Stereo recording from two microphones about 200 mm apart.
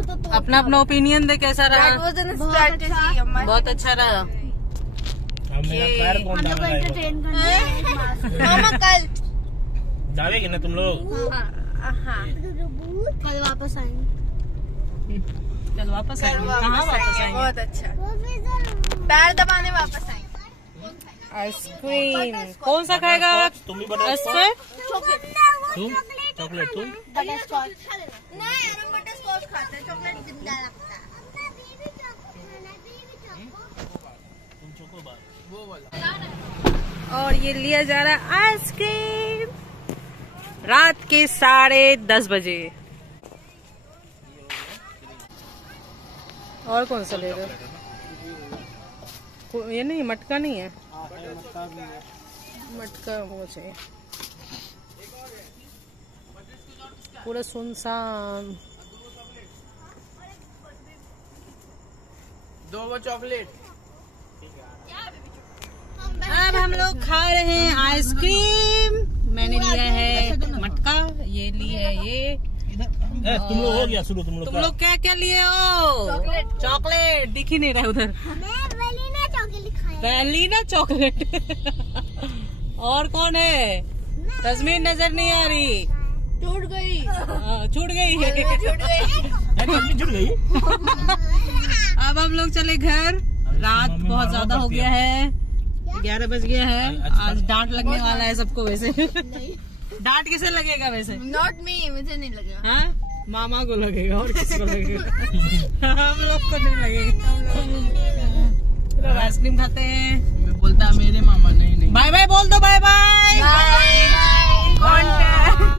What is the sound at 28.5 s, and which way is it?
Vehicle, 45° left (ahead or behind).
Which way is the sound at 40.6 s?
10° right (ahead or behind).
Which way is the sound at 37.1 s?
10° right (ahead or behind).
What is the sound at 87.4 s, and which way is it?
Speech, 35° right (ahead or behind).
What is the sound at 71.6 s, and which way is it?
Speech, 30° right (ahead or behind).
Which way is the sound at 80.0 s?
35° right (ahead or behind).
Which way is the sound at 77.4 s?
40° right (ahead or behind).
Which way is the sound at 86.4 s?
10° left (ahead or behind).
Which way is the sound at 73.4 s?
25° right (ahead or behind).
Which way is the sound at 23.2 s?
5° right (ahead or behind).